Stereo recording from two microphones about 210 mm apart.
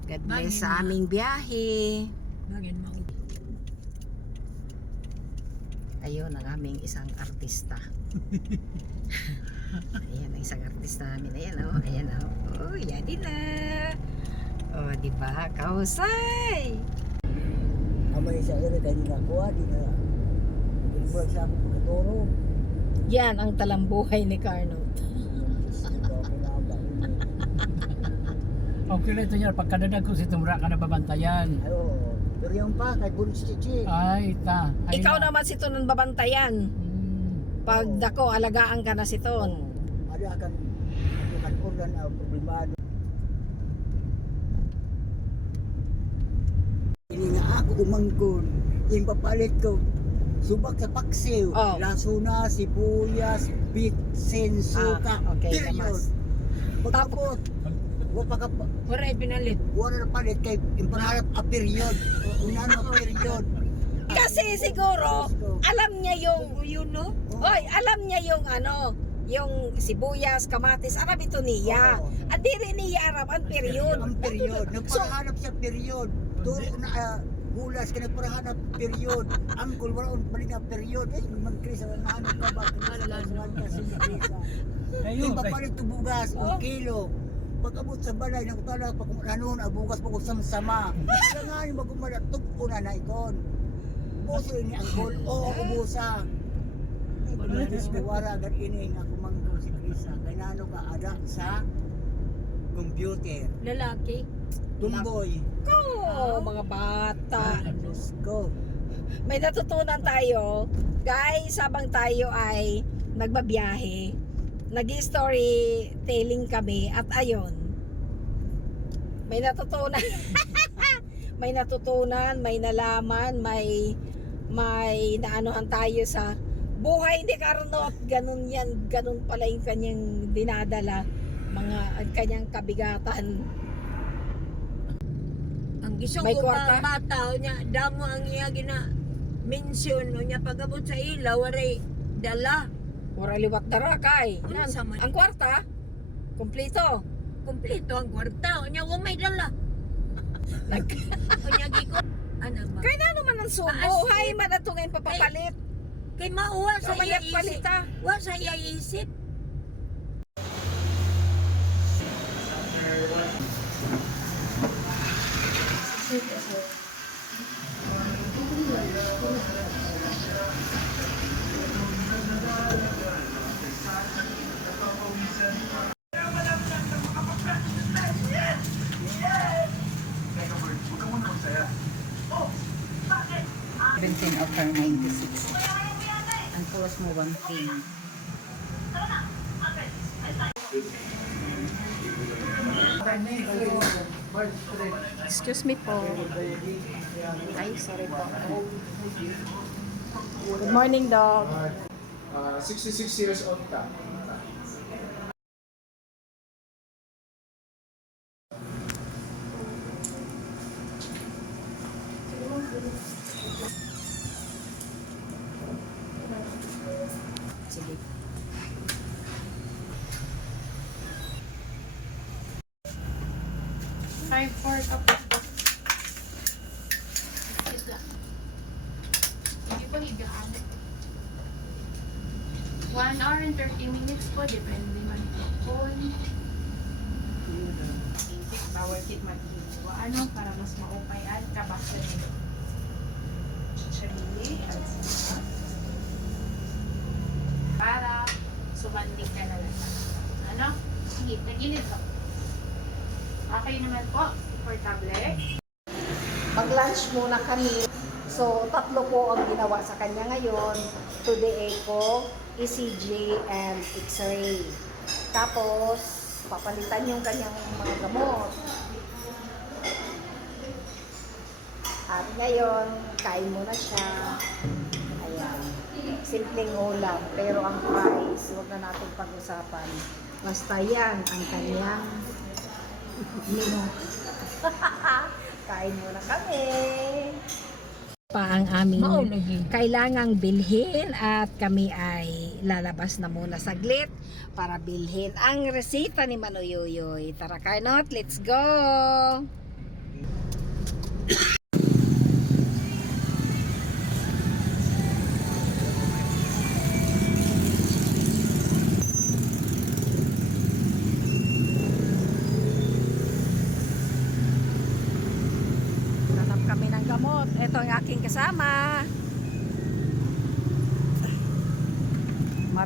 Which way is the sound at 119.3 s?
30° left (ahead or behind).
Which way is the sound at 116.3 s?
25° left (ahead or behind).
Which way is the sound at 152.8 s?
45° left (ahead or behind).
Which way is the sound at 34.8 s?
35° left (ahead or behind).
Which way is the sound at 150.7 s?
40° left (ahead or behind).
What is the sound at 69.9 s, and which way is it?
Speech, 25° left (ahead or behind).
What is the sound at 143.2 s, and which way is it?
Speech, 40° left (ahead or behind).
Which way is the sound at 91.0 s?
35° left (ahead or behind).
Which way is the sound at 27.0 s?
30° left (ahead or behind).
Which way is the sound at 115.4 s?
Centre (ahead or behind).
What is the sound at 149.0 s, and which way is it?
Speech, centre (ahead or behind).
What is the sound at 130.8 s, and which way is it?
Speech, 25° left (ahead or behind).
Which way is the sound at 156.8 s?
45° left (ahead or behind).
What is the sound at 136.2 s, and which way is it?
Speech, 40° left (ahead or behind).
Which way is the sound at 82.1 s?
30° left (ahead or behind).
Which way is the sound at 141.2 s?
Centre (ahead or behind).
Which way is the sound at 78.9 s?
30° left (ahead or behind).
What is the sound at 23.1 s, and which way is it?
Speech, 30° left (ahead or behind).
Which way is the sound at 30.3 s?
15° right (ahead or behind).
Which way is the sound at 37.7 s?
35° left (ahead or behind).